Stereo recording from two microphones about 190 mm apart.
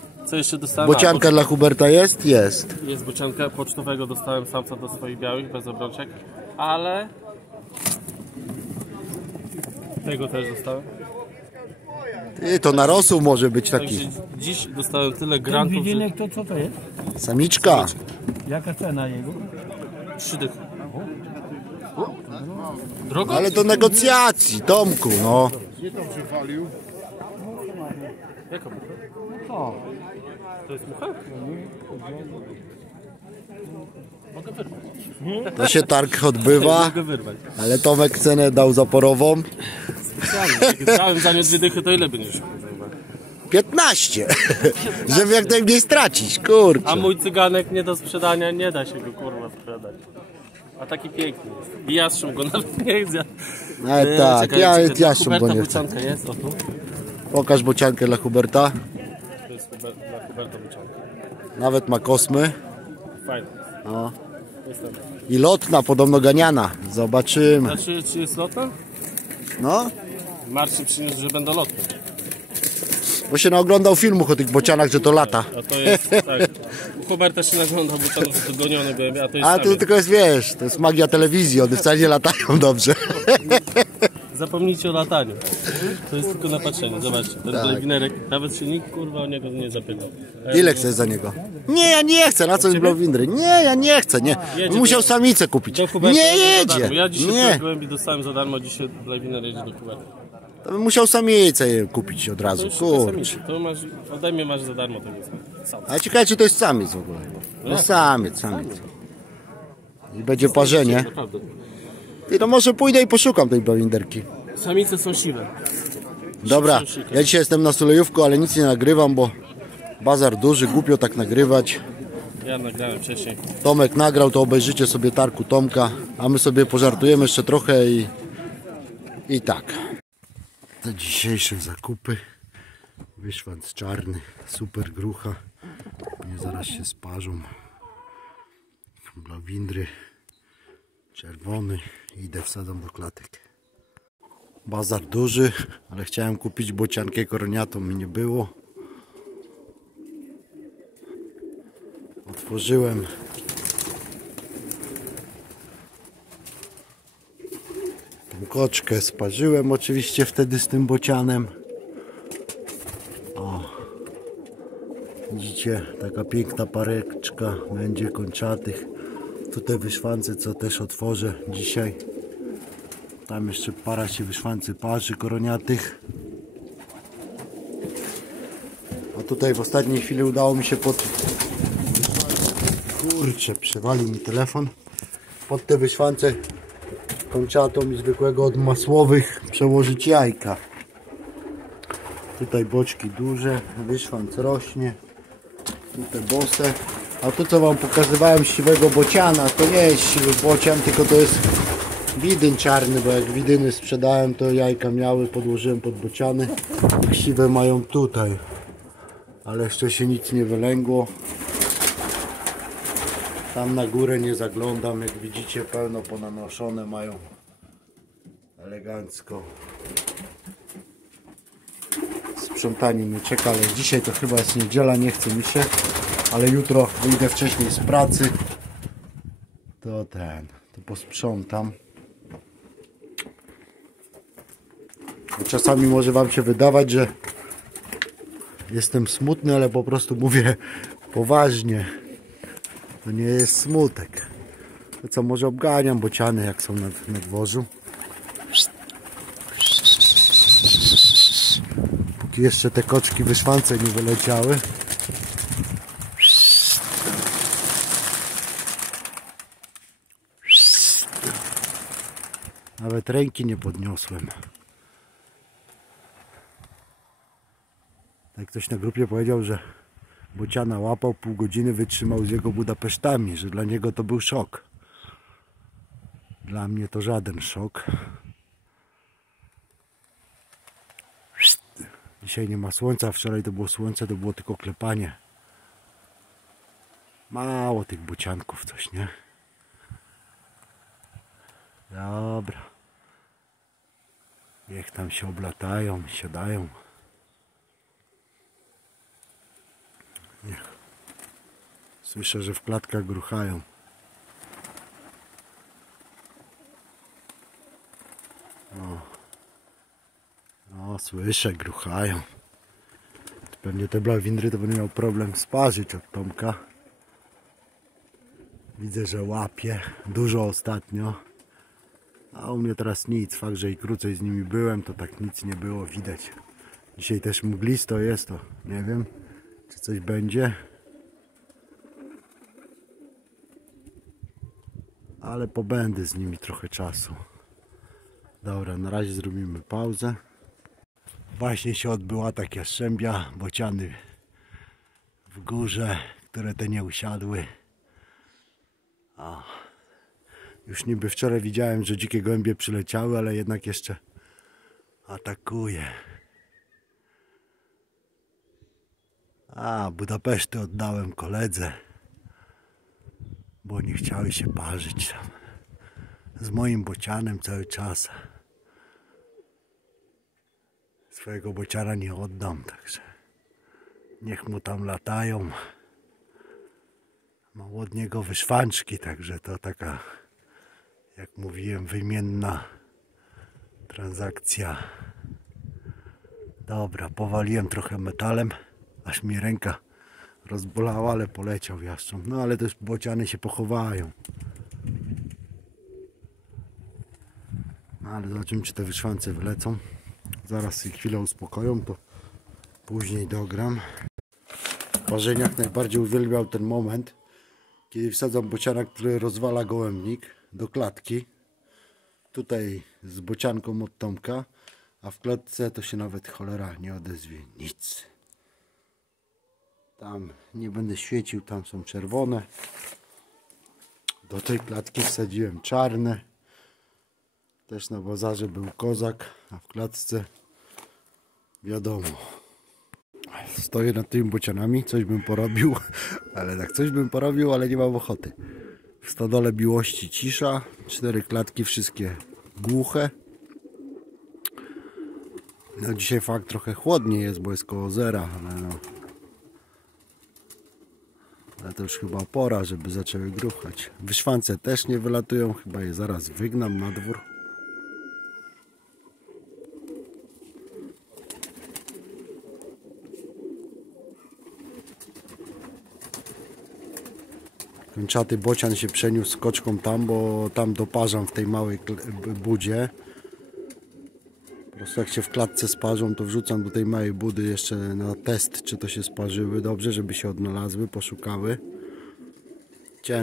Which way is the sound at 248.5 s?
25° right (ahead or behind).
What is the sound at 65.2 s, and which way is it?
Speech, centre (ahead or behind).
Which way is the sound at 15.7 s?
45° left (ahead or behind).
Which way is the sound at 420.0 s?
5° left (ahead or behind).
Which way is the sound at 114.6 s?
25° left (ahead or behind).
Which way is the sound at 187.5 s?
10° right (ahead or behind).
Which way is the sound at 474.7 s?
Centre (ahead or behind).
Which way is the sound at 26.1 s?
65° right (ahead or behind).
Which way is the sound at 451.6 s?
5° left (ahead or behind).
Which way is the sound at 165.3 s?
10° left (ahead or behind).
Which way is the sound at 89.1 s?
40° right (ahead or behind).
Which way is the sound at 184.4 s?
5° left (ahead or behind).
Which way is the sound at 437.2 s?
5° left (ahead or behind).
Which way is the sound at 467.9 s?
Centre (ahead or behind).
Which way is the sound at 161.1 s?
5° left (ahead or behind).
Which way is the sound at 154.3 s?
65° left (ahead or behind).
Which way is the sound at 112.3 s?
5° left (ahead or behind).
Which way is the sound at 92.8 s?
15° right (ahead or behind).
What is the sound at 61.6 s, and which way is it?
Speech, centre (ahead or behind).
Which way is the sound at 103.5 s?
35° right (ahead or behind).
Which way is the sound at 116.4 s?
Centre (ahead or behind).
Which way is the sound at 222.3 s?
15° right (ahead or behind).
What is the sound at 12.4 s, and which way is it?
A man's voice, centre (ahead or behind).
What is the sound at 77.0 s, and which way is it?
Speech, 50° right (ahead or behind).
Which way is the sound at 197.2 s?
Centre (ahead or behind).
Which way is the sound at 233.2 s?
10° right (ahead or behind).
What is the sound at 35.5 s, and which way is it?
Speech, centre (ahead or behind).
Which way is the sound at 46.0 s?
Centre (ahead or behind).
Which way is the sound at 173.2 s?
10° left (ahead or behind).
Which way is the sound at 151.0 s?
Centre (ahead or behind).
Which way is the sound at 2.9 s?
20° left (ahead or behind).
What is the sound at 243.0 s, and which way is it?
Speech, 10° right (ahead or behind).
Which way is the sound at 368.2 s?
5° right (ahead or behind).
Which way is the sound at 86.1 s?
25° right (ahead or behind).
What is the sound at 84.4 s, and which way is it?
A man's voice, 10° right (ahead or behind).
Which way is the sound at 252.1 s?
20° right (ahead or behind).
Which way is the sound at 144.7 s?
Centre (ahead or behind).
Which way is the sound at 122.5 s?
35° right (ahead or behind).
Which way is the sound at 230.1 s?
5° right (ahead or behind).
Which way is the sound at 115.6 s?
55° right (ahead or behind).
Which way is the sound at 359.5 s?
Centre (ahead or behind).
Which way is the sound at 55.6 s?
15° right (ahead or behind).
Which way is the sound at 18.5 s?
35° left (ahead or behind).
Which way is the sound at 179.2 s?
15° left (ahead or behind).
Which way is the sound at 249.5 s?
25° right (ahead or behind).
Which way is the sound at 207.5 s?
35° right (ahead or behind).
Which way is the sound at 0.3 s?
5° right (ahead or behind).